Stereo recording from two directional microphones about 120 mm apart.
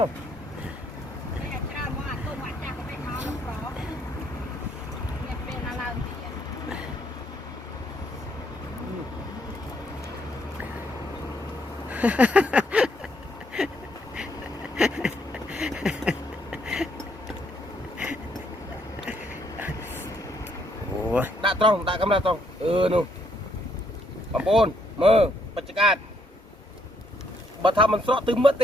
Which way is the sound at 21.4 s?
45° right (ahead or behind).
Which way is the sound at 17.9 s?
10° right (ahead or behind).